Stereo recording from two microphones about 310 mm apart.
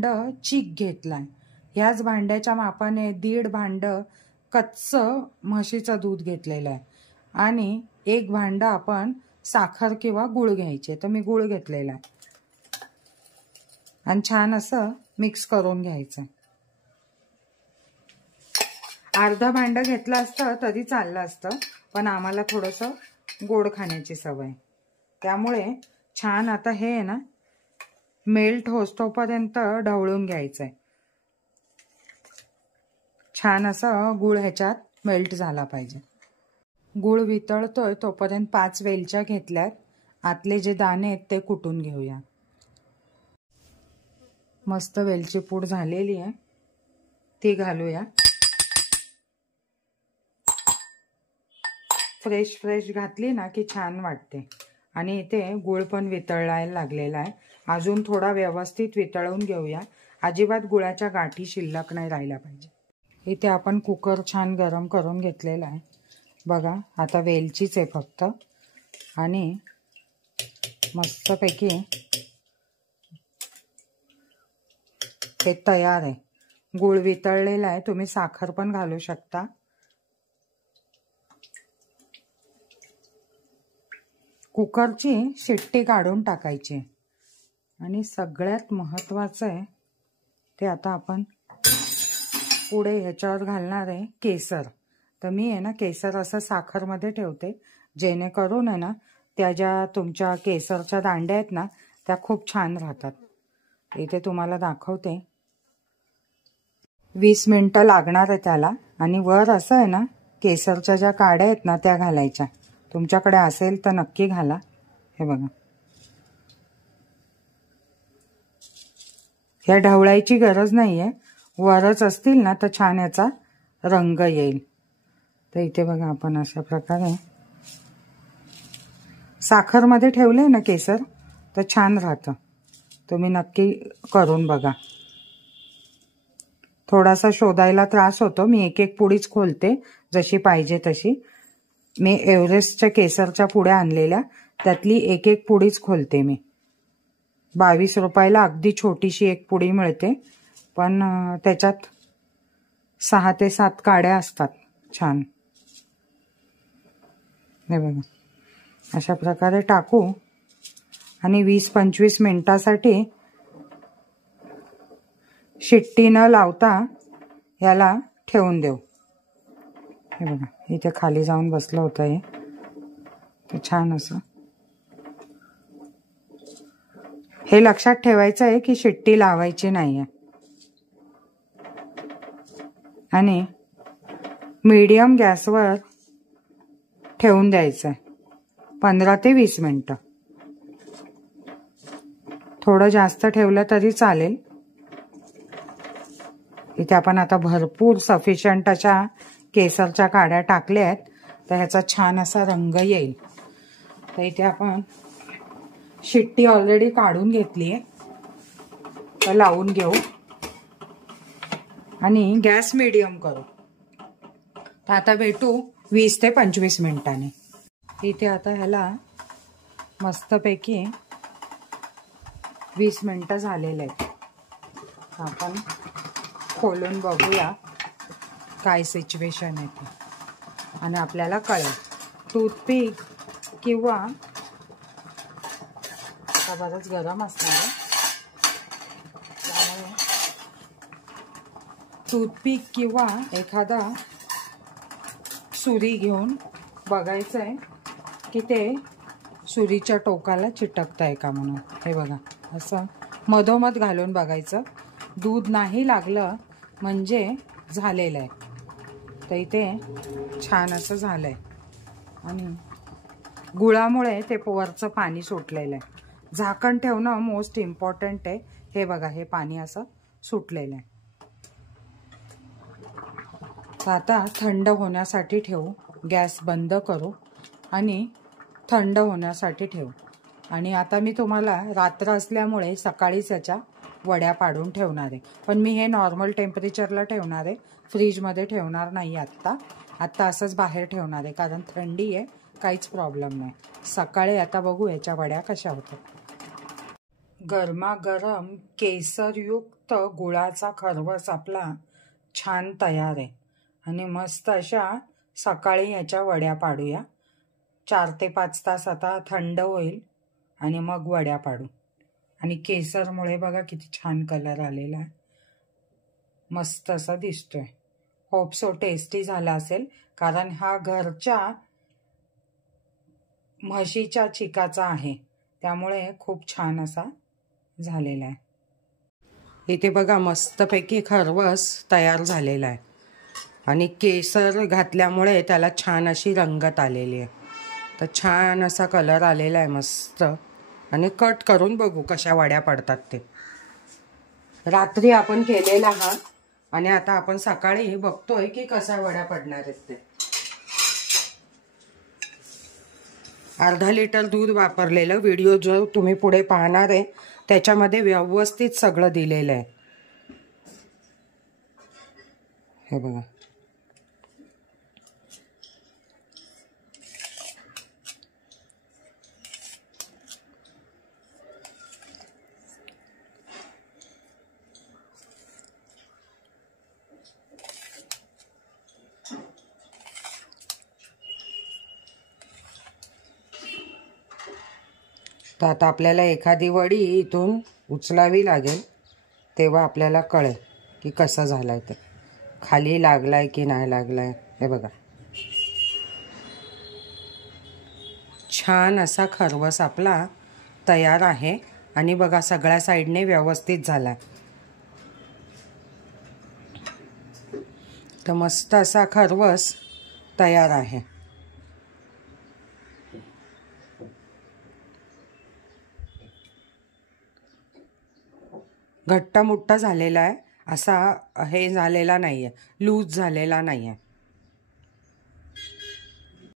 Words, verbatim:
चीक घेतलाय. ह्याच भांड्याच्या मापाने दीड भांड कच्च म्हशीचं दूध घेतलेलं आहे आणि एक भांड आपण साखर किंवा गुळ घ्यायचे. तर मी गुळ घेतलेला आहे आणि छान असं मिक्स करून घ्यायचं. अर्धा भांड घेतलं असतं तरी चाललं असतं, पण आम्हाला थोडंसं गोड खाण्याची सवय, त्यामुळे छान आता हे आहे ना मेल्ट होतोपर्यंत ढवळून घ्यायचंय. छान असं गुळ ह्याच्यात मेल्ट झाला पाहिजे. गुळ वितळतोय तोपर्यंत पाच वेलच्या घेतल्यात. आतले जे दाणे आहेत ते कुटून घेऊया. मस्त वेलची पूड झालेली आहे, ती घालूया. फ्रेश फ्रेश घातली ना की छान वाटते. आणि इथे गुळ पण वितळायला लागलेला आहे. अजून थोडा व्यवस्थित वितळवून घेऊया. अजिबात गुळाच्या गाठी शिल्लक नाही राहिला पाहिजे. इथे आपण कुकर छान गरम करून घेतलेला आहे बघा. आता वेलचीच आहे फक्त आणि मस्तपैकी हे तयार आहे. गुळ वितळलेला आहे. तुम्ही साखर पण घालू शकता. कुकरची शिट्टी काढून टाकायची आणि सगळ्यात महत्त्वाचं आहे ते आता आपण पुढे ह्याच्यावर घालणार आहे केसर. तर मी आहे ना केसर असं साखरमध्ये ठेवते, जेणेकरून आहे ना त्या ज्या तुमच्या केसरच्या दांड्या आहेत ना त्या खूप छान राहतात. इथे तुम्हाला दाखवते. वीस मिनिटं लागणार आहे त्याला. आणि वर असं आहे ना केसरच्या ज्या काड्या आहेत ना त्या घालायच्या. तुमच्याकडे असेल तर नक्की घाला. हे बघा, ह्या ढवळायची गरज नाहीये. वरच असतील ना तर छान याचा रंग येईल. तर इथे बघा आपण अशा प्रकारे साखरमध्ये ठेवलंय ना केसर तर छान राहतं. तुम्ही नक्की करून बघा. थोडासा शोधायला त्रास होतो. मी एक एक पुडीच खोलते जशी पाहिजे तशी. मी एव्हरेस्टच्या केसरच्या पुड्या आणलेल्या, त्यातली एक एक पुडीच खोलते मी. बावीस रुपयाला अगदी छोटीशी एक पुडी मिळते, पण त्याच्यात सहा ते सात काड्या असतात छान. हे बघा अशा प्रकारे टाकू आणि वीस पंचवीस मिनिटासाठी शिट्टी न लावता याला ठेवून देऊ. हे बघा इथे खाली जाऊन बसलं होतं हे. तर छान असं हे लक्षात ठेवायचं आहे की शिट्टी लावायची नाहीये. आणि मीडियम गॅसवर ठेवून द्यायचं आहे पंधरा ते वीस मिनिटं. थोडं जास्त ठेवलं तरी चालेल. इथे आपण आता भरपूर सफिशियंट अशा केसरच्या काड्या टाकल्या आहेत, तर ह्याचा छान असा रंग येईल. तर इथे आपण शिट्टी ऑलरेडी काढून घेतली आहे, तर लावून घेऊ आणि गॅस मीडियम करू. तर आता भेटू वीस ते पंचवीस मिनिटांनी. इथे आता ह्याला मस्तपैकी वीस मिनिटं झालेले आहेत. आपण खोलून बघूया काय सिच्युएशन आहे ते आणि आपल्याला कळेल. टूथपिक किंवा आता बरंच गरम असणार आहे त्यामुळे टूथपिक किंवा एखादा सुरी घेऊन बघायचं आहे की ते सुरीच्या टोकाला चिटकतंय का म्हणून. हे बघा असं मधोमध घालून बघायचं. दूध नाही लागलं म्हणजे झालेलं आहे. तर इथे छान असं झालंय आणि गुळामुळे ते वरचं पाणी सुटलेलं आहे. झाकण ठेवणं मोस्ट इम्पॉर्टंट आहे. हे बघा हे पाणी असं सुटलेलं आहे. आता थंड होण्यासाठी ठेवू. गॅस बंद करू आणि थंड होण्यासाठी ठेवू. आणि आता मी तुम्हाला रात्र असल्यामुळे सकाळीच याच्या वड्या पाडून ठेवणार आहे. पण मी हे नॉर्मल टेम्परेचरला ठेवणार आहे. फ्रीजमध्ये ठेवणार नाही आत्ता. आत्ता असंच बाहेर ठेवणार आहे कारण थंडी आहे. काहीच प्रॉब्लेम नाही. सकाळी आता बघू याच्या वड्या कशा होतात. गरमागरम केसरयुक्त गुळाचा खरवस आपला छान तयार आहे. आणि मस्त अशा सकाळी याच्या वड्या पाडूया. चार ते पाच तास आता थंड होईल आणि मग वड्या पाडू. आणि केसरमुळे बघा किती छान कलर आलेला आहे. मस्त असा दिसतोय. होप सो टेस्टी झाला असेल कारण हा घरच्या म्हशीच्या चिकाचा आहे त्यामुळे खूप छान असा झालेला आहे. इथे बघा मस्तपैकी खरवस तयार झालेला आहे आणि केसर घातल्यामुळे त्याला छान अशी रंगत आलेली आहे. तर छान असा कलर आलेला आहे मस्त. आणि कट करून बघू कशा वड्या पडतात ते. रात्री आपण केलेला हा आणि आता आपण सकाळी बघतोय की कशा वड्या पडणार आहेत ते. अर्धा लिटर दूध वापरलेलं. व्हिडिओ जो तुम्ही पुढे पाहणार आहे त्याच्यामध्ये व्यवस्थित सगळं दिलेलं आहे. हे बघा तर आता आपल्याला एखादी वडी इथून उचलावी लागेल तेव्हा आपल्याला कळेल की कसं झालंय ते. खाली लागलाय की नाही लागलाय. हे बघा छान असा खरवस आपला तयार आहे. आणि बघा सगळ्या साईडने व्यवस्थित झाला. तर मस्त असा खरवस तयार आहे. घट्ट मुट्टा झालेला आहे. असा हे झालेला नाही आहे. लूज झालेला नाही आहे.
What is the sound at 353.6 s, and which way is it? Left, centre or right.
Speech, right.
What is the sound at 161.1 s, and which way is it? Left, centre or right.
A woman's voice, centre.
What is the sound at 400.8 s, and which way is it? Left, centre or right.
Speech, right.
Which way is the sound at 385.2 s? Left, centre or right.
Centre.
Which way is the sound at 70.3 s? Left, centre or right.
Centre.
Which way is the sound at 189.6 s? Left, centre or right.
Centre.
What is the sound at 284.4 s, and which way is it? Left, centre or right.
Speech, centre.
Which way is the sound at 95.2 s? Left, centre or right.
Centre.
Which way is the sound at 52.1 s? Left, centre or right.
Centre.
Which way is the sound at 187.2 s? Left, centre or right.
Centre.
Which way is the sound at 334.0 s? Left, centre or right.
Right.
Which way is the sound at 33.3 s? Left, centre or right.
Centre.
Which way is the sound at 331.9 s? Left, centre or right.
Right.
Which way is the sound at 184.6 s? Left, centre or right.
Centre.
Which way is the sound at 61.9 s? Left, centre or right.
Centre.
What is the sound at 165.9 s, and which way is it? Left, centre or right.
A woman's voice, centre.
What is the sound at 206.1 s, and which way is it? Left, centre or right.
Speech, centre.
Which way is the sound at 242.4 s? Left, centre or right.
Centre.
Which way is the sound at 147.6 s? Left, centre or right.
Centre.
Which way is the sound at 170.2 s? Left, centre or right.
Centre.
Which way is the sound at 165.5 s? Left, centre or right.
Centre.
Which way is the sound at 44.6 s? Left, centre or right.
Centre.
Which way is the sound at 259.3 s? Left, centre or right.
Centre.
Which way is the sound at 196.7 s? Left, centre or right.
Centre.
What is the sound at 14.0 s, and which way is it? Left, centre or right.
A woman's voice, centre.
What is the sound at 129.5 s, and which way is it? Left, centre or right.
A woman's voice, centre.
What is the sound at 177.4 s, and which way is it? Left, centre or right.
Speech, centre.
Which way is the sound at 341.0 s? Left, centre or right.
Right.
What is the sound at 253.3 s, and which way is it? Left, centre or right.
Speech, centre.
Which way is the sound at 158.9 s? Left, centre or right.
Centre.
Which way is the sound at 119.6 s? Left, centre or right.
Centre.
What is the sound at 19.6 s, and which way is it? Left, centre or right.
Speech, centre.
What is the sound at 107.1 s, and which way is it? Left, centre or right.
A woman's voice, centre.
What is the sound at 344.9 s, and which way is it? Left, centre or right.
Speech, centre.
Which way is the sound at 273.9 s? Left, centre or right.
Centre.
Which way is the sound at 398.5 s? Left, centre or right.
Right.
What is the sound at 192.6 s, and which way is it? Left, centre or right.
Speech, centre.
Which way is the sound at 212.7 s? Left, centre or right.
Right.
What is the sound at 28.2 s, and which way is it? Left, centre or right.
Speech, centre.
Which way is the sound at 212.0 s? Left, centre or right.
Centre.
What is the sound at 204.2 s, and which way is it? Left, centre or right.
Speech, right.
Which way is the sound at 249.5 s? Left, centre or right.
Centre.